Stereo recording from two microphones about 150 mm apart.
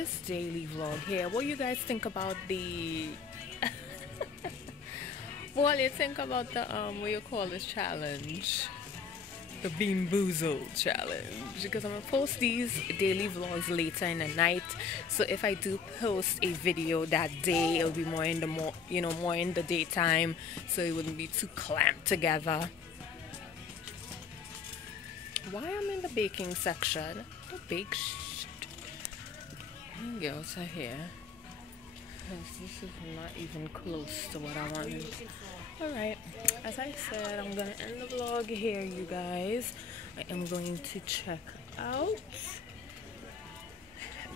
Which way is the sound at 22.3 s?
30° left (ahead or behind).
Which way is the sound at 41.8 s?
80° left.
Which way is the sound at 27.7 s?
5° left (ahead or behind).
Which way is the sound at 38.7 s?
45° left (ahead or behind).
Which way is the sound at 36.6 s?
25° left (ahead or behind).